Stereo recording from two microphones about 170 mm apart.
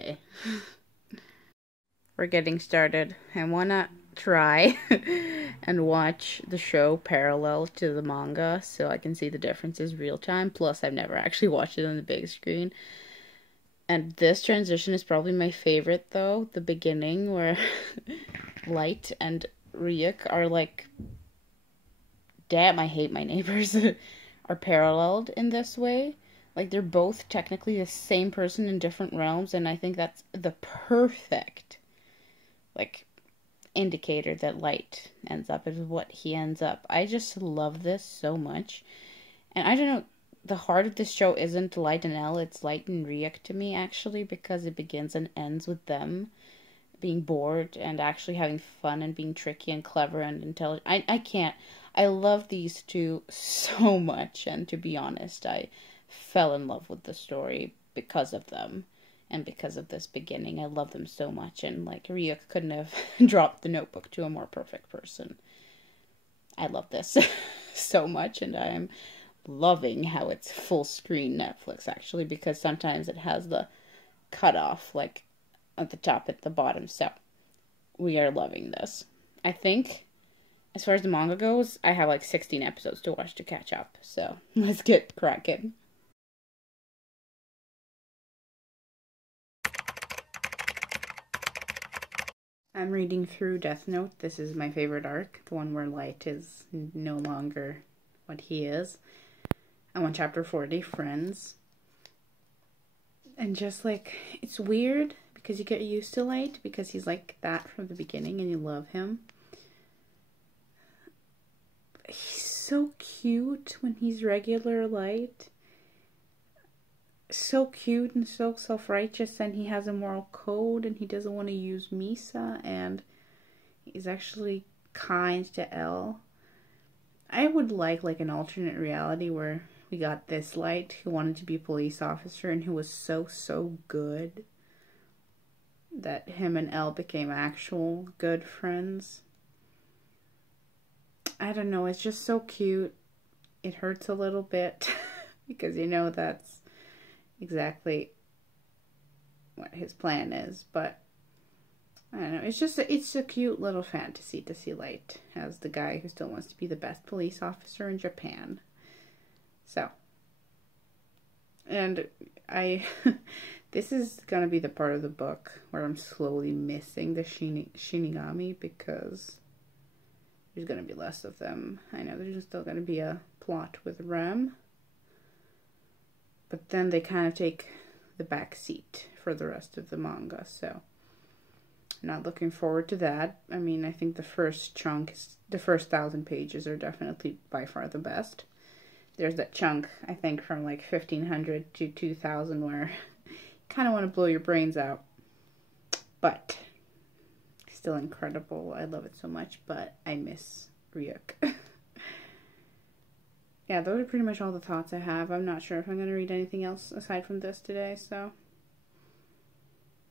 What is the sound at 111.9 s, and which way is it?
Speech, 15° right (ahead or behind).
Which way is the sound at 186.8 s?
15° right (ahead or behind).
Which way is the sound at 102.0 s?
20° right (ahead or behind).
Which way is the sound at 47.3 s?
25° left (ahead or behind).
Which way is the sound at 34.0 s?
25° left (ahead or behind).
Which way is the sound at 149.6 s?
15° right (ahead or behind).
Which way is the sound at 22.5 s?
25° left (ahead or behind).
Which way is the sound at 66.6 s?
30° left (ahead or behind).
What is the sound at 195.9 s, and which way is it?
Finger snapping, 15° right (ahead or behind).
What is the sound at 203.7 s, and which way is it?
Speech, 15° right (ahead or behind).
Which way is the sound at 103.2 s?
10° right (ahead or behind).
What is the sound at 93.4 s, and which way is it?
Speech, 15° right (ahead or behind).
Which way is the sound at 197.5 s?
15° right (ahead or behind).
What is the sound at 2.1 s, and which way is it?
Speech, 15° left (ahead or behind).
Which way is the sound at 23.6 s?
25° left (ahead or behind).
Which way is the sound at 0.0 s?
Centre (ahead or behind).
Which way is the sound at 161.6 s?
15° right (ahead or behind).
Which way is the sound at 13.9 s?
30° left (ahead or behind).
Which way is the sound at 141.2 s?
15° right (ahead or behind).